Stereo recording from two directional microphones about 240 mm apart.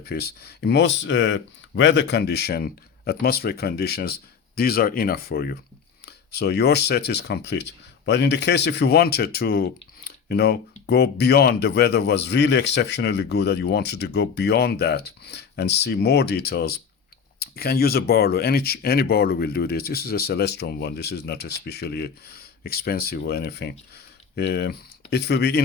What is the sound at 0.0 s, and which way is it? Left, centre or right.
Speech, left.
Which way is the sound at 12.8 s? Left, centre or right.
Left.